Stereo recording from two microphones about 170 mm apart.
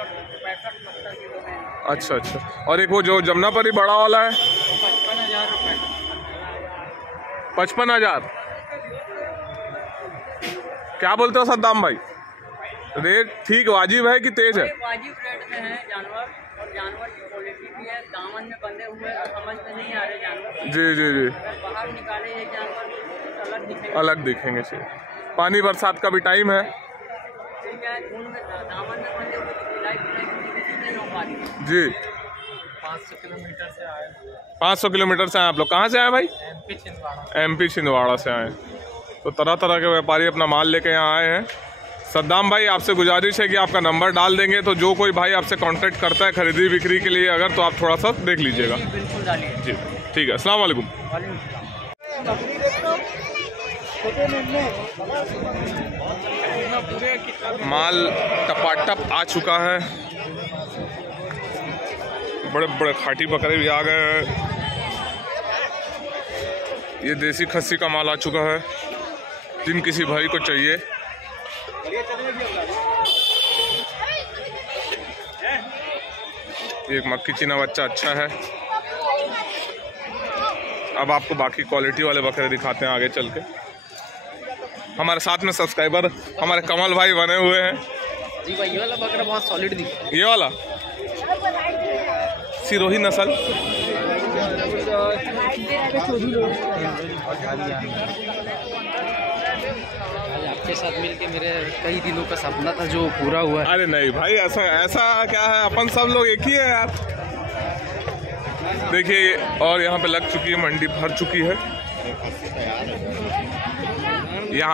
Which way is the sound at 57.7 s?
5° right (ahead or behind).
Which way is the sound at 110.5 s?
15° right (ahead or behind).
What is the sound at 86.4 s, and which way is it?
A man's voice, 5° right (ahead or behind).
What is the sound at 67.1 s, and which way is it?
A man's voice, 10° right (ahead or behind).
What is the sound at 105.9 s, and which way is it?
Speech, 20° left (ahead or behind).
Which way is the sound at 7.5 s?
Centre (ahead or behind).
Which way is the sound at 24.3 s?
30° right (ahead or behind).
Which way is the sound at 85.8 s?
20° right (ahead or behind).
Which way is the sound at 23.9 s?
15° right (ahead or behind).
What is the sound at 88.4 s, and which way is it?
Speech, 20° right (ahead or behind).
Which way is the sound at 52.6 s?
40° right (ahead or behind).